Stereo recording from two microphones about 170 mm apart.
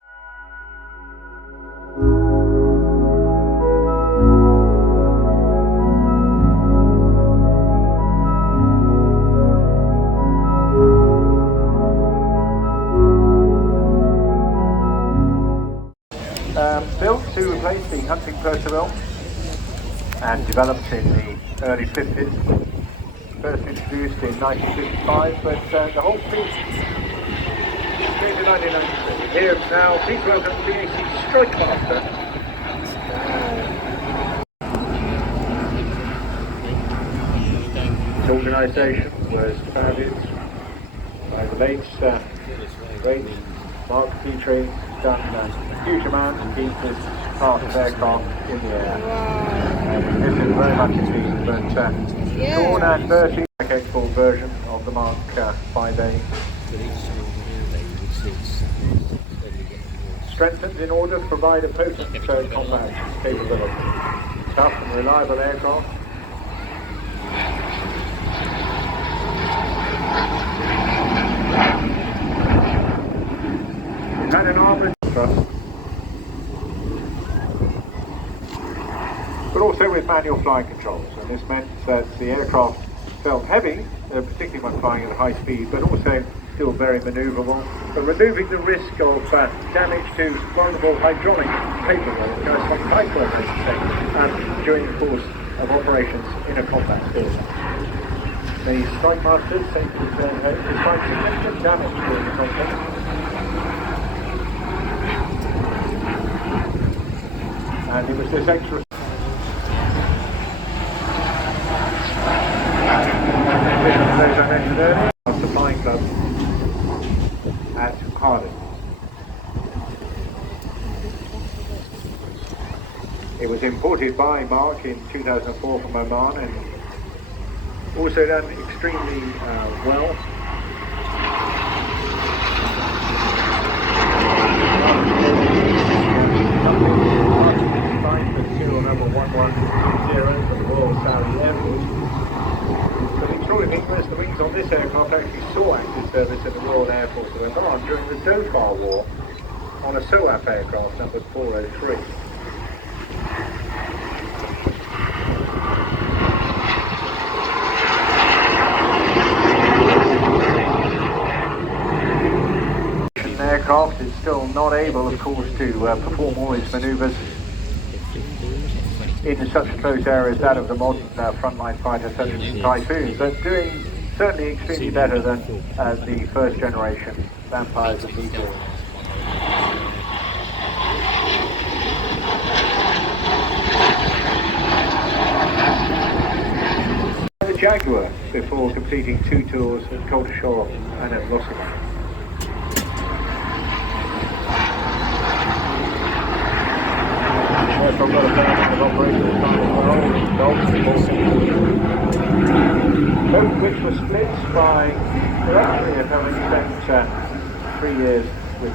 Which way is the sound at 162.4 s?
5° left (ahead or behind).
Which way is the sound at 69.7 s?
25° left (ahead or behind).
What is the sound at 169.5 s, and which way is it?
Speech, 5° left (ahead or behind).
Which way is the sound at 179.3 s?
35° left (ahead or behind).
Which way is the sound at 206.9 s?
55° right (ahead or behind).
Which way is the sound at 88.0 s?
75° right (ahead or behind).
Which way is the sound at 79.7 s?
50° right (ahead or behind).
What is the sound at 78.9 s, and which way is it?
Vehicle, 15° left (ahead or behind).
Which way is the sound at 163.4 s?
5° left (ahead or behind).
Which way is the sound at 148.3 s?
70° right (ahead or behind).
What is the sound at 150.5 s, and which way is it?
Speech, 75° right (ahead or behind).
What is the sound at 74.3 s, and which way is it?
Vehicle, 80° right.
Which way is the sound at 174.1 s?
Centre (ahead or behind).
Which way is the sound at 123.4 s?
55° right (ahead or behind).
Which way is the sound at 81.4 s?
45° right (ahead or behind).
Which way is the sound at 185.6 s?
30° left (ahead or behind).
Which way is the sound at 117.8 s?
60° right (ahead or behind).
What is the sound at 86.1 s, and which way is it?
Speech, 60° right (ahead or behind).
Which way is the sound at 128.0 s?
65° right (ahead or behind).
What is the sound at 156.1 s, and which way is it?
Vehicle, 15° right (ahead or behind).